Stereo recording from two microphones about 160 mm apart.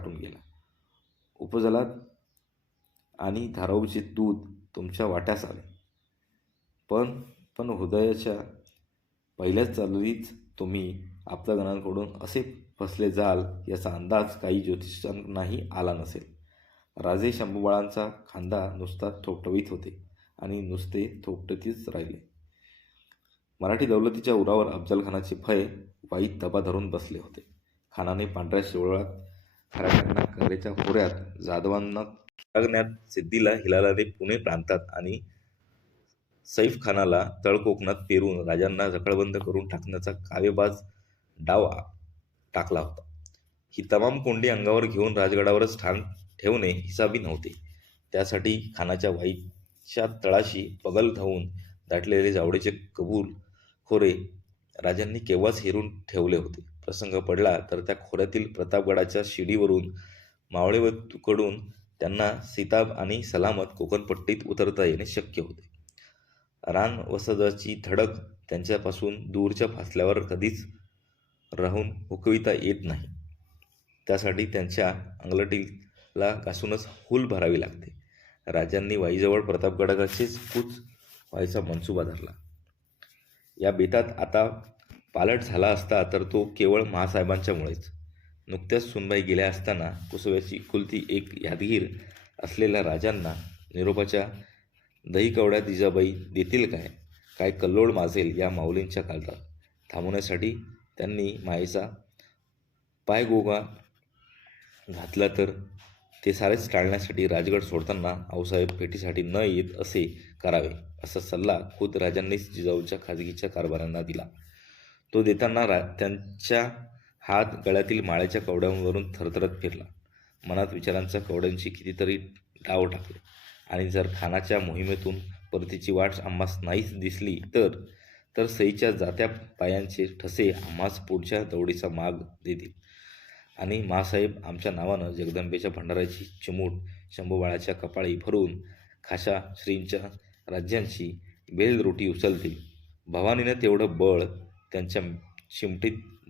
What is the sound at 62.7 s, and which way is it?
Speech, 20° left (ahead or behind).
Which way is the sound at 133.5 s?
25° left (ahead or behind).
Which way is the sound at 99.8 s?
25° left (ahead or behind).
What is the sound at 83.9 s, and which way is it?
Speech, 30° left (ahead or behind).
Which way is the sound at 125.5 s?
20° left (ahead or behind).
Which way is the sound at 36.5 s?
20° left (ahead or behind).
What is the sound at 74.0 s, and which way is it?
Speech, 25° left (ahead or behind).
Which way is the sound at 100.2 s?
20° left (ahead or behind).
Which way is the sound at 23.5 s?
30° left (ahead or behind).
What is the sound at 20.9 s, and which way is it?
A man's voice, 25° left (ahead or behind).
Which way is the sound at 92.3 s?
20° left (ahead or behind).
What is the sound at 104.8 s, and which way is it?
Speech, 20° left (ahead or behind).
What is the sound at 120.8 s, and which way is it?
Speech, 25° left (ahead or behind).